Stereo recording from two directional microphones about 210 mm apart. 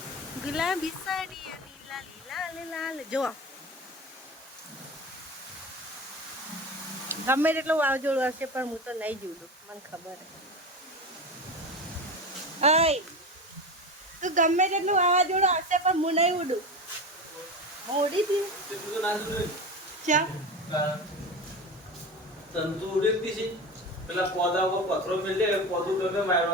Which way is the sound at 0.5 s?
Centre (ahead or behind).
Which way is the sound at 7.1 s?
10° right (ahead or behind).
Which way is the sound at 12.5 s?
30° right (ahead or behind).